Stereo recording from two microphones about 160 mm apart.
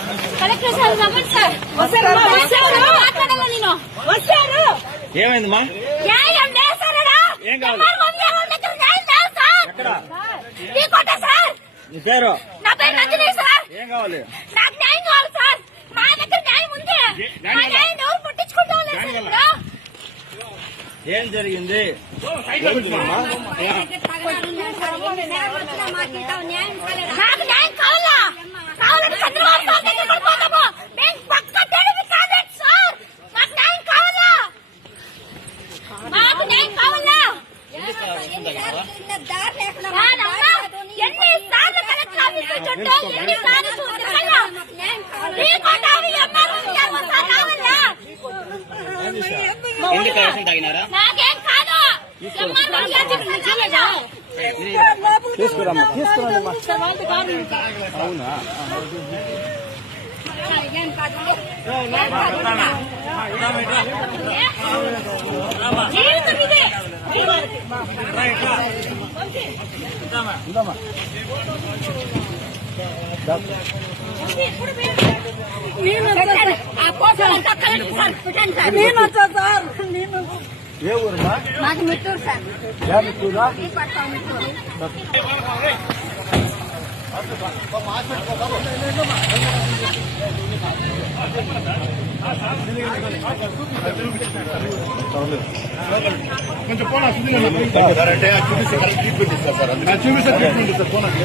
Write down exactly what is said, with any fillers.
collector sir Raman sir మాట్లాడాలా నేను వచ్చారు ఏమైందమ్మా న్యాయం చేస్తారా ఏం కావాలి నీ పేరు నా పేరు నందిని సార్ ఏం కావాలి నాకు న్యాయం కావాలి సార్ మా దగ్గర న్యాయం ఉంది మా న్యాయం ఎవరు పట్టించుకుంటాం లేదు సార్ ఏం జరిగింది నాకు న్యాయం కావాలా కావాలని చంద్రబాబు సార్ దగ్గర పడిపోతాము మేము పక్క తెలివి కాదండి సార్ మాకు న్యాయం కావాలా మాకు న్యాయం కావాలా ఎన్ని సార్లు కలెక్టర్ ఆఫీస్ చుట్టూ ఎన్ని సార్లు చూస్తున్నా నాకేం కాదు తీసుకురమ్మా తీసుకురండి అవునా ఏ ఊరుమా మాది మిట్టూరు సార్ మిట్టూరా కొంచెం పోనా చూపిస్తా సార్ చూపిస్తా ట్రీట్మెంట్ ఇస్తారు సార్ చూపిస్తా ట్రీట్మెంట్ ఇస్తారు పోనా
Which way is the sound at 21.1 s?
55° right (ahead or behind).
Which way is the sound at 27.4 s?
20° left (ahead or behind).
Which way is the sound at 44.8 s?
Centre (ahead or behind).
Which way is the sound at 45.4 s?
10° left (ahead or behind).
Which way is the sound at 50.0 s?
80° left.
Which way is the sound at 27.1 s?
10° left (ahead or behind).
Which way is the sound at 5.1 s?
50° right (ahead or behind).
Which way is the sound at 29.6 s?
25° left (ahead or behind).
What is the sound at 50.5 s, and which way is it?
A woman's voice, 90° left.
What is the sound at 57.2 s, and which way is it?
Speech, 75° left (ahead or behind).